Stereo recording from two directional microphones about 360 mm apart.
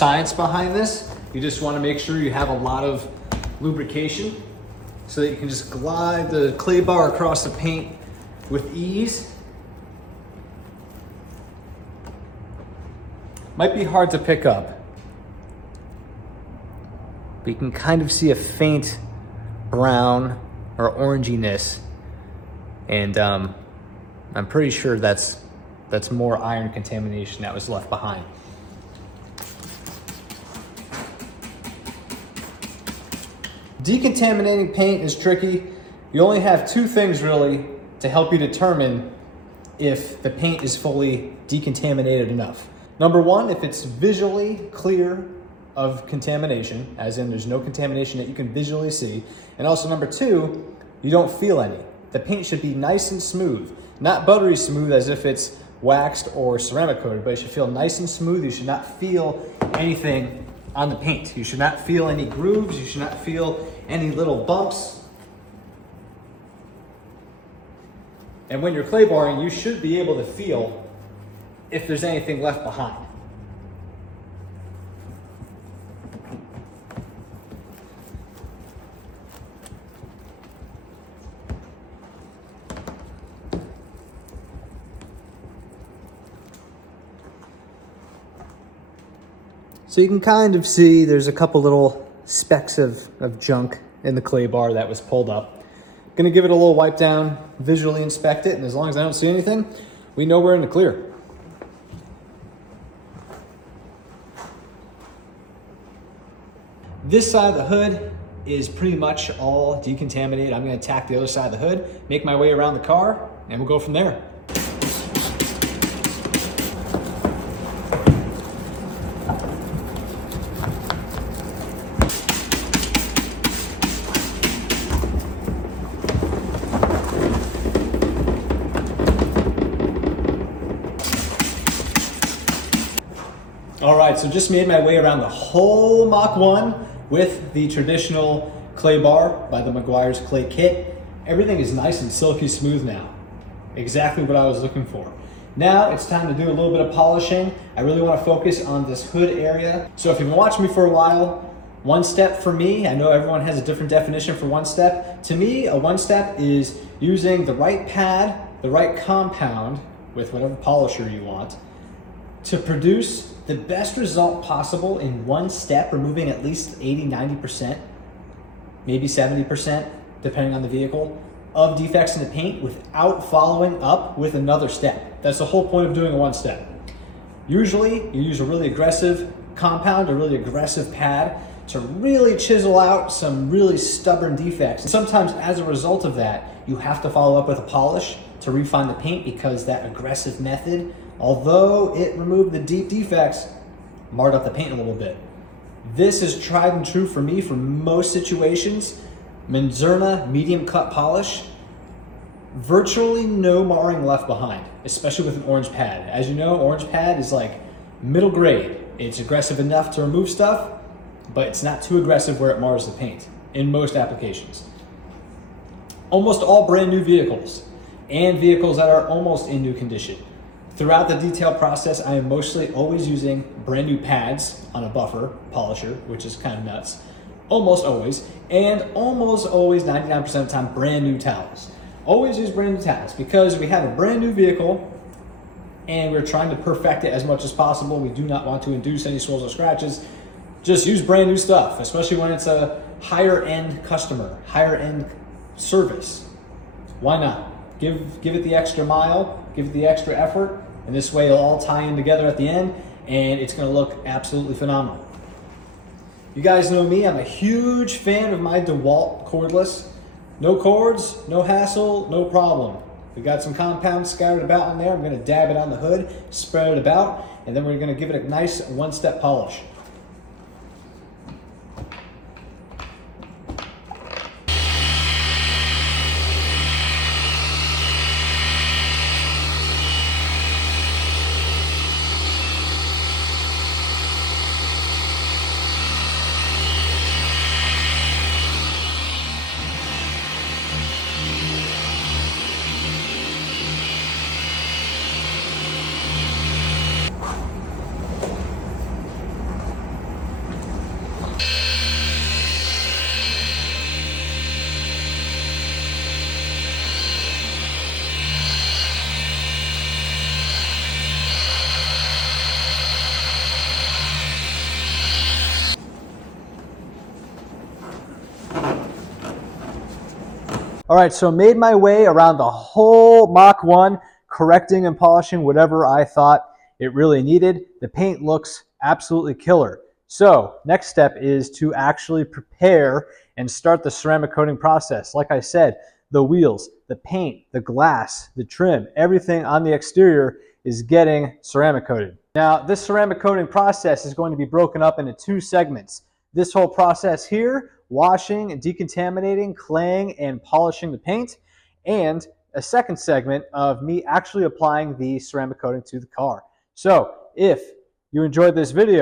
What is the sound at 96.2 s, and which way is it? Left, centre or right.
A man's voice, centre.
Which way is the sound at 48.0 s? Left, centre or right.
Centre.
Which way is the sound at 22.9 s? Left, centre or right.
Centre.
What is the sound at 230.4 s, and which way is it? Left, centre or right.
A man's voice, centre.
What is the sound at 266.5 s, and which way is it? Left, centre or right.
Speech, centre.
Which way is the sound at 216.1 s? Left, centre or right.
Centre.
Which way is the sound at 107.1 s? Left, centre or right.
Centre.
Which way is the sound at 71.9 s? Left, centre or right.
Centre.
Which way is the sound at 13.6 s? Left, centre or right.
Centre.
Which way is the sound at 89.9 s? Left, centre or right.
Centre.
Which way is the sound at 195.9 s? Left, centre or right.
Centre.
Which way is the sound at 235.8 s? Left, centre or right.
Centre.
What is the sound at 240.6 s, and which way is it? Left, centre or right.
Speech, centre.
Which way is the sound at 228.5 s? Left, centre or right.
Centre.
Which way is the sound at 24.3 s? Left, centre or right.
Centre.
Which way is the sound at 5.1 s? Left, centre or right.
Centre.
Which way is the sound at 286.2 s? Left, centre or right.
Centre.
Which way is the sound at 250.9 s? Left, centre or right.
Centre.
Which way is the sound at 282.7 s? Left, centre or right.
Centre.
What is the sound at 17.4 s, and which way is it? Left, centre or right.
A man's voice, centre.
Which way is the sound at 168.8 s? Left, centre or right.
Centre.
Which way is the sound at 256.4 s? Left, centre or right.
Centre.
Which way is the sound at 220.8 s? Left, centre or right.
Centre.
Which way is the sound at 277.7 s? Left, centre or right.
Centre.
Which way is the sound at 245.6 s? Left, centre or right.
Centre.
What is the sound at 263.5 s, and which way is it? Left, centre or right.
Speech, centre.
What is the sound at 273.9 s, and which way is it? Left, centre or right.
Music, centre.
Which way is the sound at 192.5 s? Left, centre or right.
Centre.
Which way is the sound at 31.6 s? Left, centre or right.
Centre.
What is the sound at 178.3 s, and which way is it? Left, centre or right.
A man's voice, centre.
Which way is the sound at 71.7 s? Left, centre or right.
Centre.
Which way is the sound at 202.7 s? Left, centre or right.
Centre.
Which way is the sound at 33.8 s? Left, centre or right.
Centre.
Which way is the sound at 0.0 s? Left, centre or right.
Centre.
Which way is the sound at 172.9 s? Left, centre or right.
Centre.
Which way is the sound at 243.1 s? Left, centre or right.
Centre.